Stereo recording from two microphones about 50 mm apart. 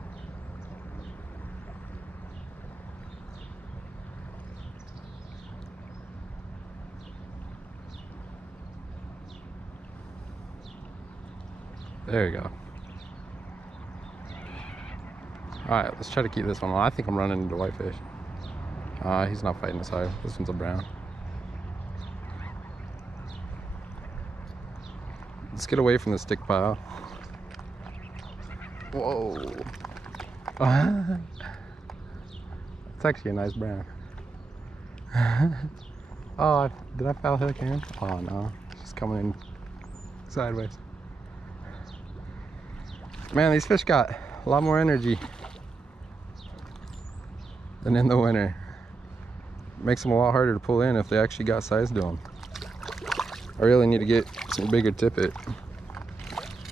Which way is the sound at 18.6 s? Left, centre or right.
Left.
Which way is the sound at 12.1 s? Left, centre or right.
Left.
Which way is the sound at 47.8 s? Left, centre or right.
Centre.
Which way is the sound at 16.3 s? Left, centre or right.
Centre.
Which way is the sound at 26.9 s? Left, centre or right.
Centre.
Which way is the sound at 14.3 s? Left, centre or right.
Left.